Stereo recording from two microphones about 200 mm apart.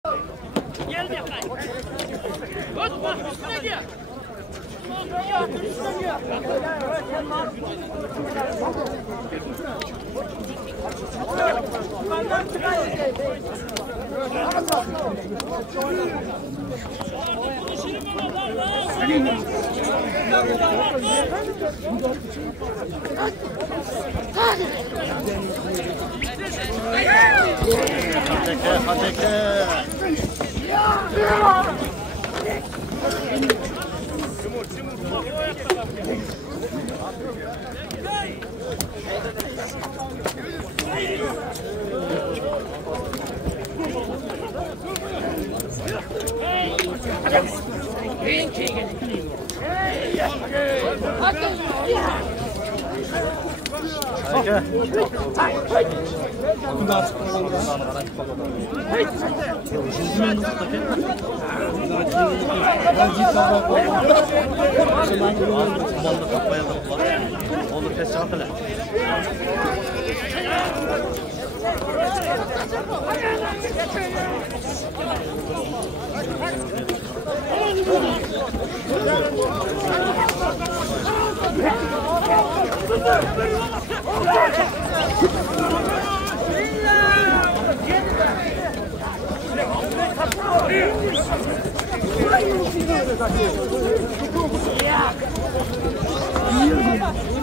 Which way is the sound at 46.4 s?
30° right (ahead or behind).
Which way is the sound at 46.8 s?
45° right (ahead or behind).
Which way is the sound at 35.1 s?
10° left (ahead or behind).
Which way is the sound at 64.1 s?
30° left (ahead or behind).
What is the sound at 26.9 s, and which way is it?
Speech, 65° right (ahead or behind).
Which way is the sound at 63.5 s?
10° left (ahead or behind).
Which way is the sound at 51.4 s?
25° right (ahead or behind).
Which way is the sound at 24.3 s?
15° right (ahead or behind).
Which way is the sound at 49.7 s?
15° right (ahead or behind).